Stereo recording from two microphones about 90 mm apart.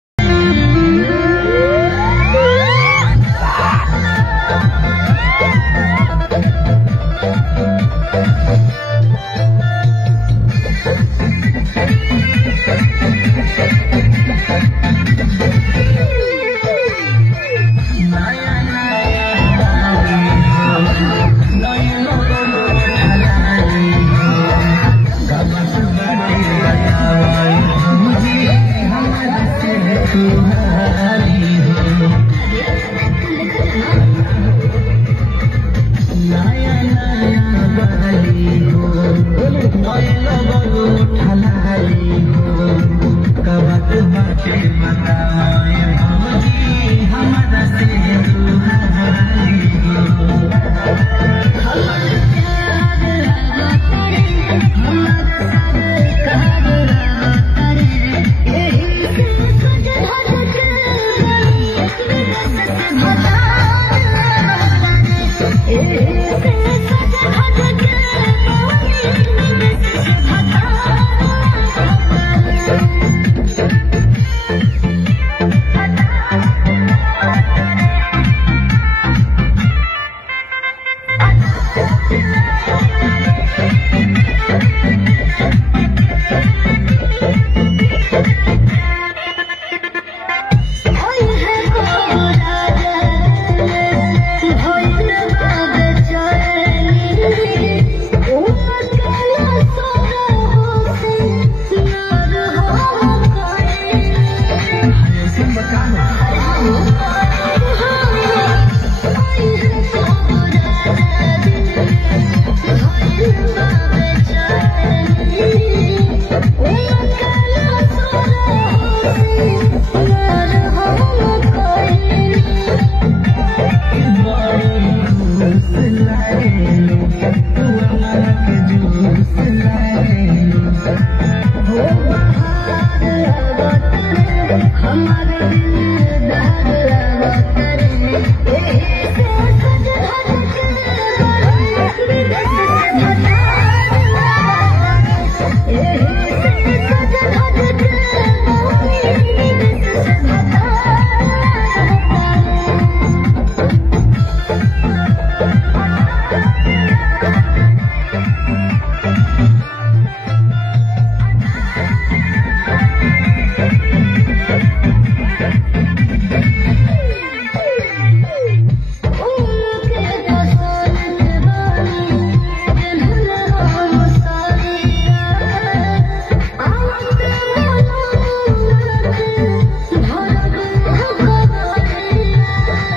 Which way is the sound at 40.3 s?
Centre (ahead or behind).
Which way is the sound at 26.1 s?
25° left (ahead or behind).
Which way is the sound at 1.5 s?
Centre (ahead or behind).